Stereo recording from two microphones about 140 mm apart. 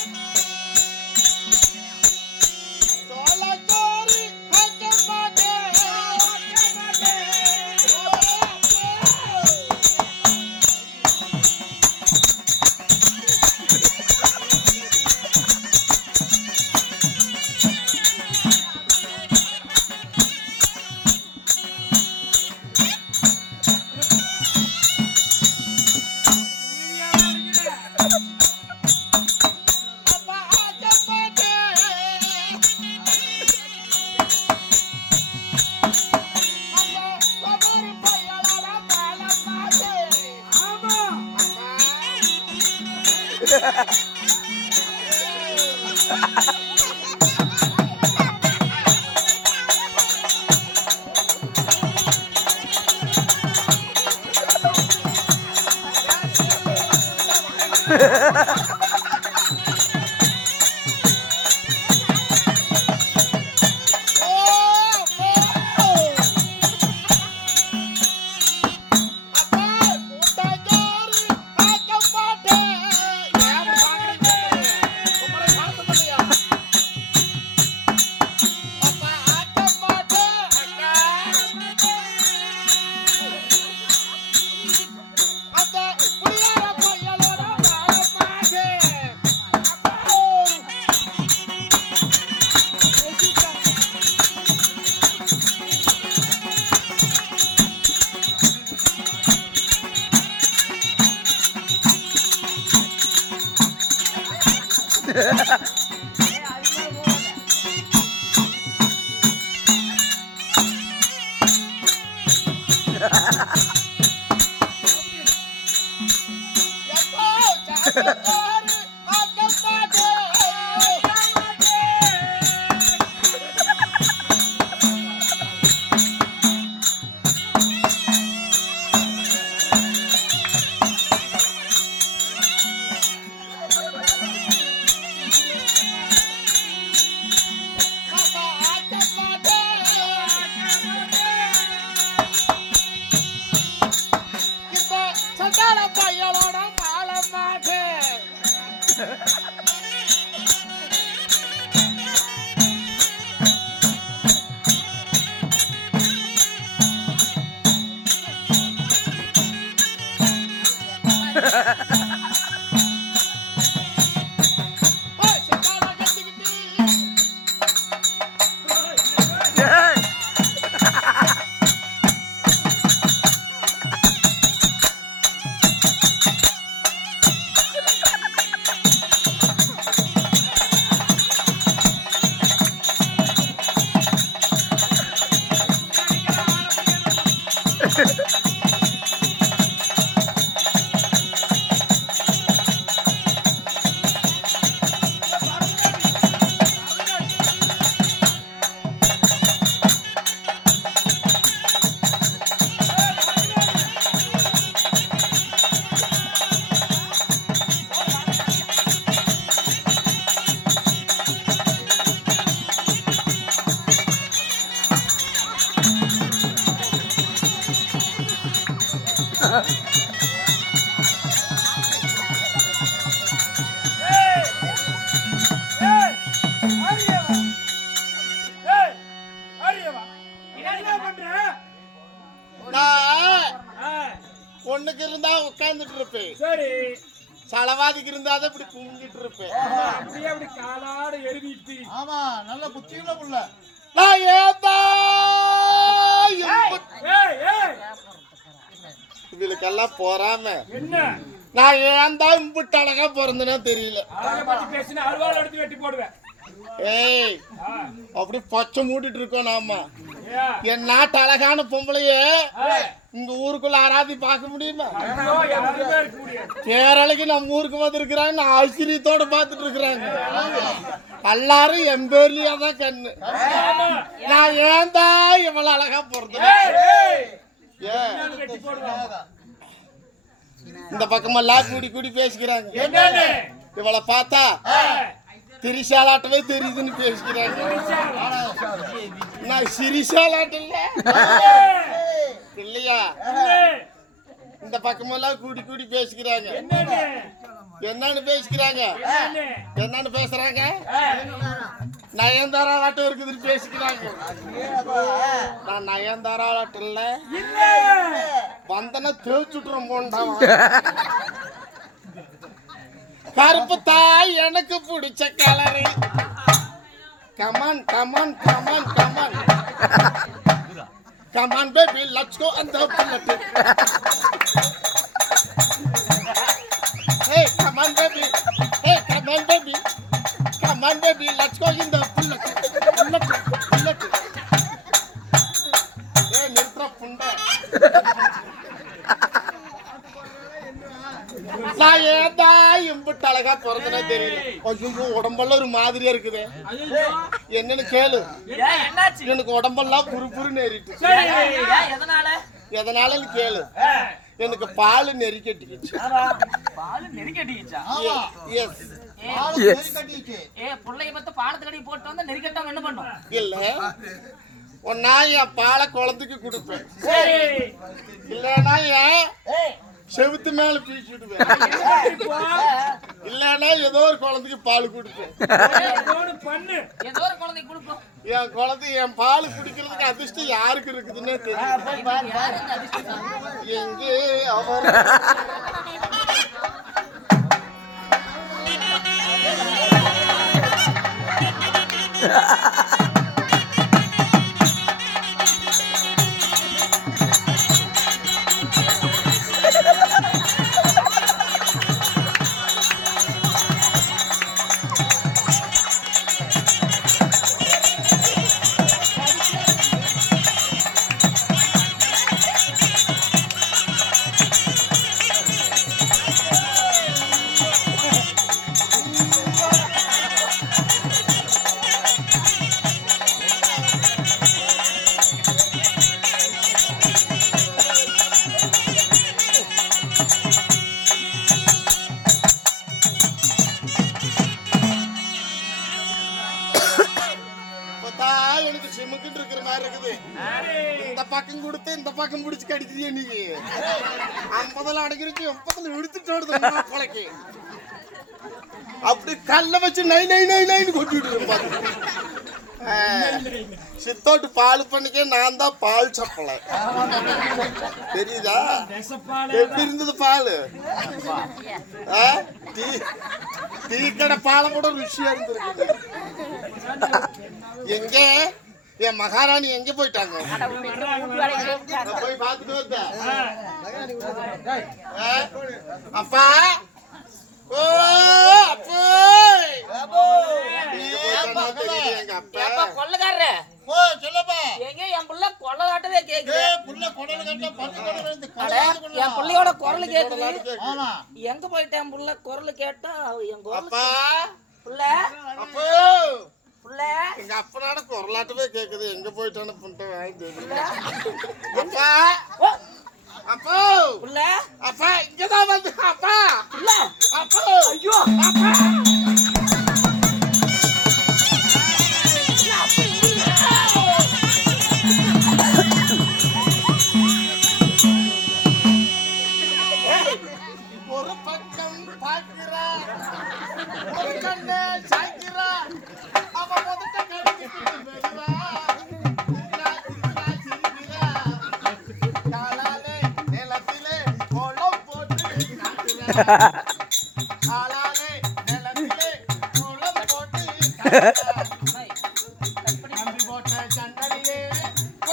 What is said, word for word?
பொண்ணுக்கு இருந்தா உட்கார்ந்துட்டு இருப்பேன், சரி சலவாதிக்கு இருந்தா இப்படி கும்பிட்டு இருப்பேன், அப்படியே அப்படி காலாடு எழுதிட்டு. ஆமா, நல்ல புத்தியுள்ள புள்ள. நான் ஏத்தா இவளுக்கெல்லாம் போறாம என்ன நான் ஏன் தான் இம்புட்டு அழகா பிறந்தனே தெரியல. ஏய் அப்படி பச்சை மூடிட்டு இருக்கோம் நாம. என் நாட்டு அழகான பொம்பளைய இங்க ஊருக்குள்ள ஆராதி பார்க்க முடியுமா? கேரளைக்கு நம்ம ஊருக்கு வந்திருக்கிறாங்க, ஆச்சரியத்தோட பாத்துட்டு இருக்கிறாங்க. எல்லாரும் என் பேர்லயே தான் கண்ணு. நான் ஏன் தான் இவ்வளவு அழகா பிறந்தேன்? ஏன் இந்த பக்கமெல்லாம் கூடி கூடி பேசிக்கிறாங்க. இவளை பார்த்தா திரிசாலாட்டவே தெரியுதுன்னு பேசிக்கிறாங்க. நான் சிரிசாலாட்ட இல்ல இல்லையா? இந்த பக்கமெல்லாம் கூடி கூடி பேசிக்கிறாங்க. என்னன்னு பேசிக்கிறாங்க? என்னன்னு பேசுறாங்க? நயன்தாரா ஆட்டம் இருக்குதுன்னு பேசிக்கிறாங்க. நான் நயன்தாரா ஆட்டம் இல்ல, வந்தனா தேய்ச்சுட்டுறோம் போண்டா. கருப்பு தாய் எனக்கு பிடிச்ச colour. Come on come on come on come on come on baby let's go அந்த bullet. Hey come on baby, hey come on baby, come on baby, let's go in the bullet, bullet, bullet. Hey nitra punda. நான் ஏதா இம்புட்டு அழகா பிறந்தனே தெரியல. ஐயோ உடம்பெல்லாம் ஒரு மாதிரியா இருக்குது. என்னன்னு கேளு. எனக்கு உடம்பெல்லாம் புரு புருன்னு ஏறிட்டு. எதனாலன்னு கேளு. எனக்கு பால் நெறிக்கட்டிக்கிச்சு. பால் நெறிக்கட்டிக்கிச்சா? எஸ். பால் நெறிக்கட்டிக்கிச்சு. ஏ புள்ளைய பத்த பாலத்து கடி போட்டு வந்து நெறிக்கட்டாம என்ன பண்ணும்? இல்ல. ஒண்ணா என் பாலை குழந்தைக்கு கொடுப்பேன். சரி. இல்லனா ஏன் செவுத்து மேல பீச்சிடுவேன். இல்லனா ஏதோ ஒரு குழந்தைக்கு பால் கொடுப்பேன். ஏதோ பண்ணு. ஏதோ ஒரு குழந்தைக்கு கொடுப்போம். என் குழந்தை என் பால் குடிக்கிறதுக்கு அதிர்ஷ்டம் யாருக்கு இருக்குதுன்னே தெரியும். எங்கே அவர் இந்த பக்கம் கொடுத்து இந்த பக்கம் பிடிச்சு கடிச்சியே நீ. ஐம்பதுல அடைக்கிறச்சு முப்பதுல விடுத்துட்டு கொலைக்கு அப்படி கல்ல வச்சு நை நை நை நைன்னு கொட்டிட்டு. சித்தோட்டு பால் பண்ணிக்க நான் தான் பால் சப்பலை. தெரியுதா எப்படி இருந்தது பால்? டீ கடை பாலம் கூட ருசியா இருந்திருக்கு. எங்க என் மகாராணி எங்க போயிட்டாங்க? போய் பார்த்துட்டு வந்த. அப்பா ஓ அப்பா எங்க அப்பா கொள்ளக்காரரு ஓ சொல்லப்பா எங்க என் புள்ள கொள்ள காட்டவே கேக்குது. புள்ள கொடல கட்ட பத்து கொடல என் புள்ளையோட குரல் கேக்குது. ஆமா எங்க போயிட்டேன் புள்ள குரல் கேட்டா என் குரல் அப்பா புள்ள அப்பா புள்ள எங்க அப்பனாட குரலாட்டவே கேக்குது. எங்க போயிட்டானே புண்ட வாய் தெரியல. அப்பா அப்பா புள்ள அப்பா இங்க தான் வந்து அப்பா புள்ள அப்பா ஐயோ அப்பா ஒரு பக்கம் பாக்குறா ஒரு கண்ணே சாய்க்கிறா அவ முதட்ட கடிச்சிட்டு மெதுவா சிரிக்கிறா சிரிக்கிறா சிரிக்கிறா காலாலே நிலத்திலே கோலம் போட்டு காட்டுறா. காலாலே நிலத்திலே கோலம் போட்டு காட்டுறா.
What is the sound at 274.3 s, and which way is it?
A man's voice, 40° right (ahead or behind).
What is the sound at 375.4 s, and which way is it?
Speech, 20° left (ahead or behind).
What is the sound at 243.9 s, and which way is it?
Child singing, 40° right (ahead or behind).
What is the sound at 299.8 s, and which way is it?
A man's voice, 50° right (ahead or behind).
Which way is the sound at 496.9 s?
20° right (ahead or behind).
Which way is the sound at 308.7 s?
40° right (ahead or behind).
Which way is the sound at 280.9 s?
50° right (ahead or behind).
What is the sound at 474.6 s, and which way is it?
Speech, centre (ahead or behind).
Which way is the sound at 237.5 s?
40° right (ahead or behind).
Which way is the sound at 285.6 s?
50° right (ahead or behind).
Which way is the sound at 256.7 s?
40° right (ahead or behind).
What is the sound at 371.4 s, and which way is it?
Speech, 20° left (ahead or behind).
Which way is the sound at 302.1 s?
40° right (ahead or behind).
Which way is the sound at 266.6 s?
45° right (ahead or behind).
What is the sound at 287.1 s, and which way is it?
Speech, centre (ahead or behind).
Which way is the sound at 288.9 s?
5° right (ahead or behind).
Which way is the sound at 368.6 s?
40° right (ahead or behind).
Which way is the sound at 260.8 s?
35° right (ahead or behind).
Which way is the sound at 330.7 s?
55° right (ahead or behind).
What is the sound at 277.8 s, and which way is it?
A man's voice, 45° right (ahead or behind).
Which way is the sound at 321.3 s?
45° right (ahead or behind).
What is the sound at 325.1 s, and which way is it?
Music, 30° left (ahead or behind).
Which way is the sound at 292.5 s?
45° right (ahead or behind).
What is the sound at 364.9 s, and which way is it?
A man's voice, 45° right (ahead or behind).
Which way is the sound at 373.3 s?
50° right (ahead or behind).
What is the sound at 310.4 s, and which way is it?
Speech, 20° left (ahead or behind).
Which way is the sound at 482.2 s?
20° right (ahead or behind).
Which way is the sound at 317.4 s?
40° right (ahead or behind).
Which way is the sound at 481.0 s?
10° right (ahead or behind).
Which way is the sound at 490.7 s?
15° right (ahead or behind).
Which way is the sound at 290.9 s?
30° left (ahead or behind).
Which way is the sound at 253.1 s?
35° right (ahead or behind).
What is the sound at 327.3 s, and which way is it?
Music, 35° right (ahead or behind).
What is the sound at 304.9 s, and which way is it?
Speech, 15° right (ahead or behind).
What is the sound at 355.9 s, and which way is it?
Speech, 25° left (ahead or behind).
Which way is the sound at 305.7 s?
40° right (ahead or behind).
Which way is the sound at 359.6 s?
20° left (ahead or behind).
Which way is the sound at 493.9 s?
15° right (ahead or behind).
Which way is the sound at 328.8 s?
50° right (ahead or behind).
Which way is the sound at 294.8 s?
40° right (ahead or behind).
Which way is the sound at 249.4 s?
35° right (ahead or behind).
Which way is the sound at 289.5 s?
50° right (ahead or behind).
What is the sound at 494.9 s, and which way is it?
Speech, 35° right (ahead or behind).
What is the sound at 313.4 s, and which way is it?
Speech, 45° right (ahead or behind).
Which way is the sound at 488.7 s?
30° right (ahead or behind).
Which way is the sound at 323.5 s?
25° left (ahead or behind).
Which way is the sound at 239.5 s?
5° right (ahead or behind).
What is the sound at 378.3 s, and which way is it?
A man's voice, 50° right (ahead or behind).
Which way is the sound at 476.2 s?
20° right (ahead or behind).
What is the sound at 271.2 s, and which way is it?
A man's voice, 45° right (ahead or behind).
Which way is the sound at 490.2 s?
15° right (ahead or behind).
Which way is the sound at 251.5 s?
40° right (ahead or behind).